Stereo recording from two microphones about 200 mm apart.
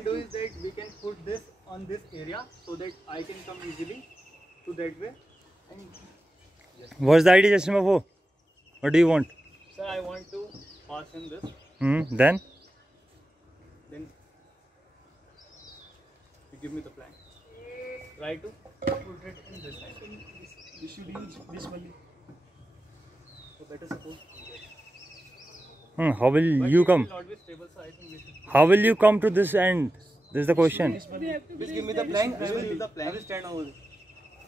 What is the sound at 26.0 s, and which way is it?
Speech, 10° right (ahead or behind).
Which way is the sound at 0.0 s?
30° left (ahead or behind).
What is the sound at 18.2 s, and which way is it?
Speech, 5° left (ahead or behind).